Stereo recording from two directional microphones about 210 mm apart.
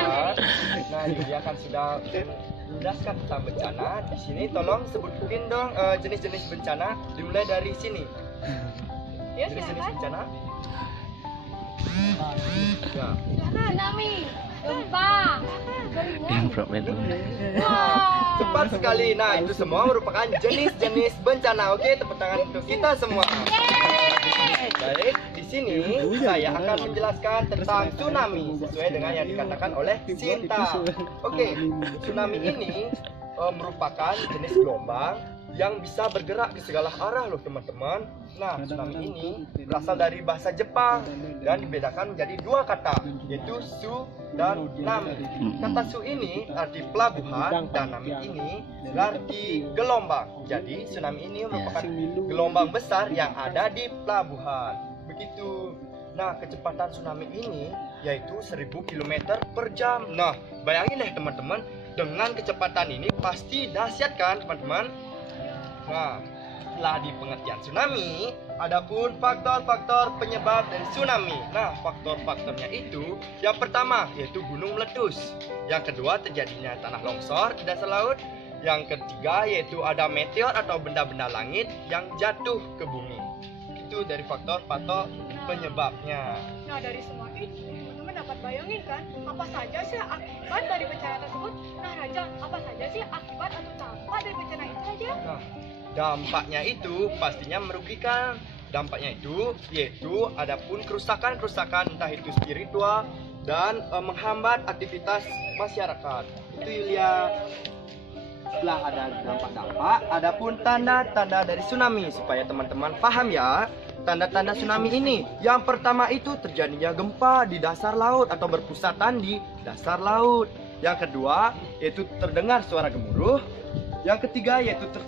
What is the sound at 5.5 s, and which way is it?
Speech, 5° right (ahead or behind).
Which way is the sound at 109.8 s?
10° right (ahead or behind).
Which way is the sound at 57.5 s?
5° right (ahead or behind).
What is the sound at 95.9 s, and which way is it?
Speech, centre (ahead or behind).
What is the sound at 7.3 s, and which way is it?
Speech, 5° right (ahead or behind).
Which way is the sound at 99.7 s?
Centre (ahead or behind).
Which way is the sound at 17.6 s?
5° left (ahead or behind).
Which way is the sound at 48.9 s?
Centre (ahead or behind).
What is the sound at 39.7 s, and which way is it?
Speech, 5° right (ahead or behind).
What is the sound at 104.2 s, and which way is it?
Speech, centre (ahead or behind).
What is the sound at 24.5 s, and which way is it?
Speech, 10° left (ahead or behind).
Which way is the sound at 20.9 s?
5° right (ahead or behind).